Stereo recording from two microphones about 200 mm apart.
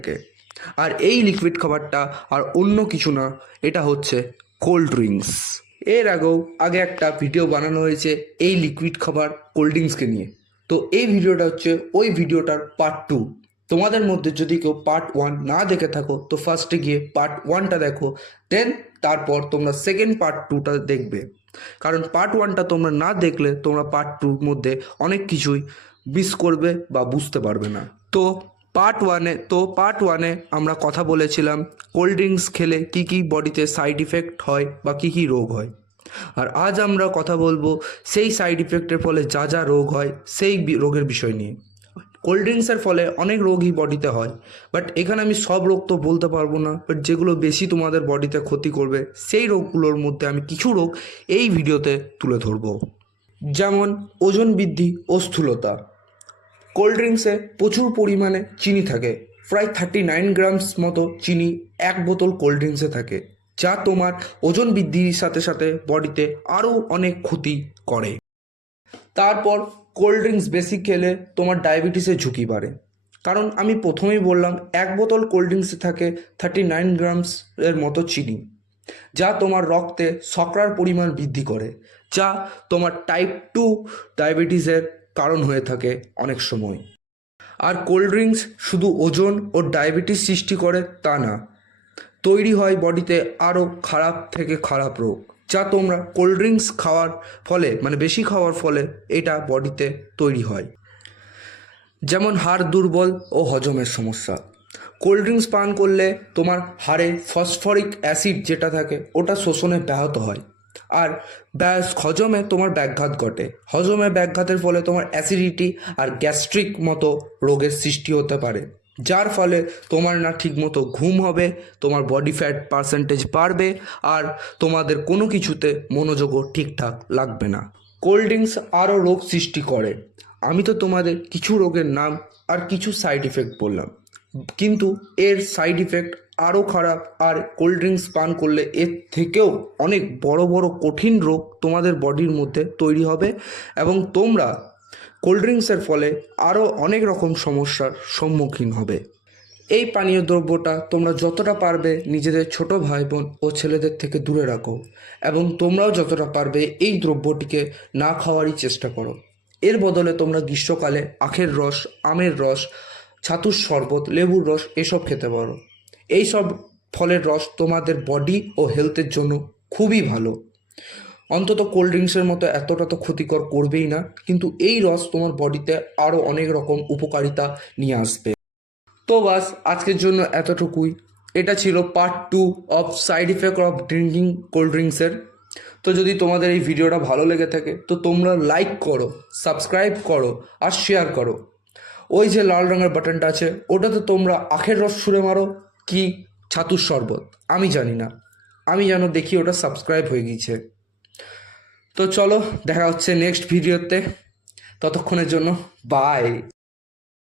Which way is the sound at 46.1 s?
45° right (ahead or behind).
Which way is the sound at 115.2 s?
45° right (ahead or behind).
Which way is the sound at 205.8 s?
30° right (ahead or behind).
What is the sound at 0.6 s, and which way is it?
Speech, 55° right (ahead or behind).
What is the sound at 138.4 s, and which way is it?
Speech, 40° right (ahead or behind).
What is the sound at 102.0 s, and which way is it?
A man's voice, 50° right (ahead or behind).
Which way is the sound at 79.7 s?
40° right (ahead or behind).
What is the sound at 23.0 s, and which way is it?
A man's voice, 45° right (ahead or behind).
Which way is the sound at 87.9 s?
50° right (ahead or behind).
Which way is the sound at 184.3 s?
50° right (ahead or behind).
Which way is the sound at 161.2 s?
55° right (ahead or behind).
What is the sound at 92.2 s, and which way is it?
Speech, 50° right (ahead or behind).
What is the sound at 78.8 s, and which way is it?
Speech, 35° right (ahead or behind).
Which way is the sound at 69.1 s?
40° right (ahead or behind).